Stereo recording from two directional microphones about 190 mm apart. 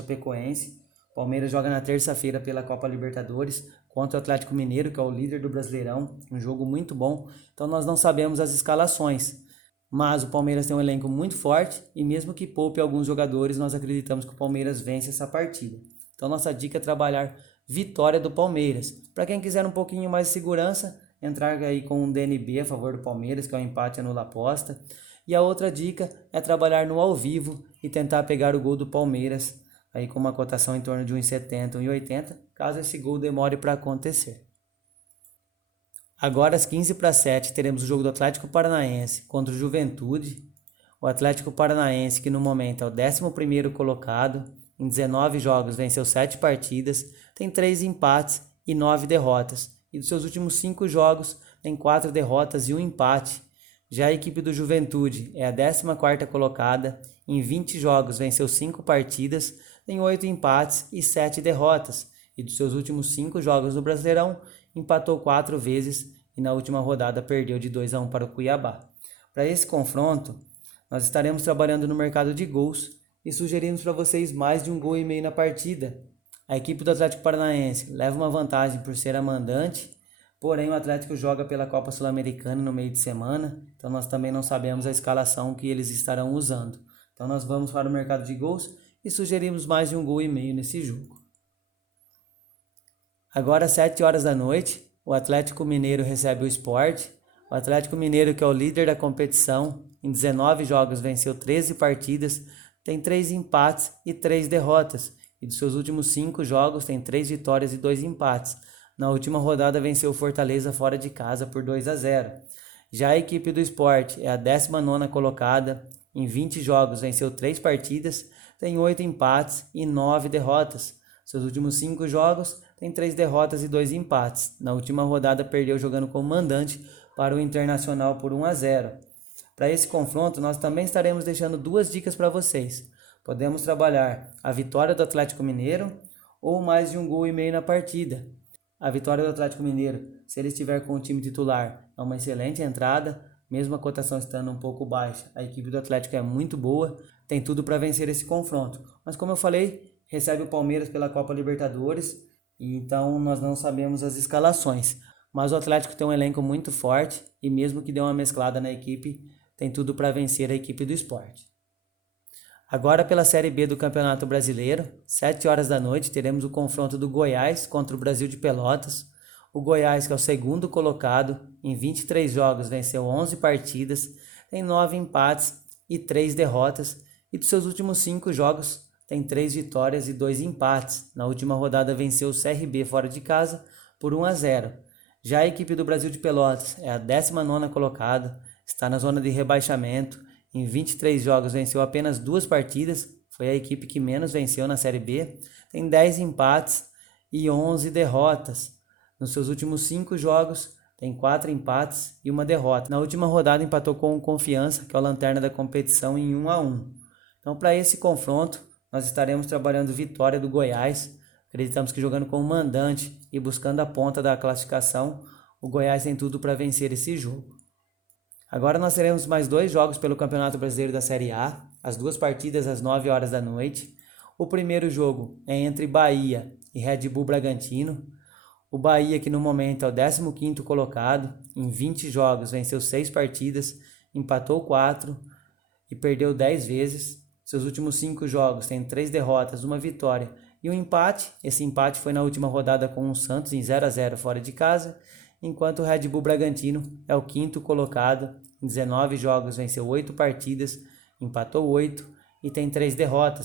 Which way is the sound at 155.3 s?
35° right (ahead or behind).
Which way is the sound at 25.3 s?
35° right (ahead or behind).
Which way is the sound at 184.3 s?
45° right (ahead or behind).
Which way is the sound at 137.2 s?
45° right (ahead or behind).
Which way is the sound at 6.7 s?
40° right (ahead or behind).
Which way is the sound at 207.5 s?
50° right (ahead or behind).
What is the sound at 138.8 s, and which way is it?
Speech, 45° right (ahead or behind).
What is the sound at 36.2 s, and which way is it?
Speech, 45° right (ahead or behind).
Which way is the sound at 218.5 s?
45° right (ahead or behind).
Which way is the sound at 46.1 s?
45° right (ahead or behind).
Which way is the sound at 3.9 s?
45° right (ahead or behind).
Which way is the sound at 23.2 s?
50° right (ahead or behind).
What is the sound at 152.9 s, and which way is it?
A man's voice, 50° right (ahead or behind).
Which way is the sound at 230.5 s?
45° right (ahead or behind).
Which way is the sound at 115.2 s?
50° right (ahead or behind).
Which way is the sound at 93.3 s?
45° right (ahead or behind).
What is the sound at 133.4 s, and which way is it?
Speech, 55° right (ahead or behind).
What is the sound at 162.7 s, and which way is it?
Speech, 50° right (ahead or behind).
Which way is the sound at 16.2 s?
40° right (ahead or behind).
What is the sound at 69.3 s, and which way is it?
Speech, 55° right (ahead or behind).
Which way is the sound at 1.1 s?
50° right (ahead or behind).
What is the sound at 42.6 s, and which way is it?
Speech, 50° right (ahead or behind).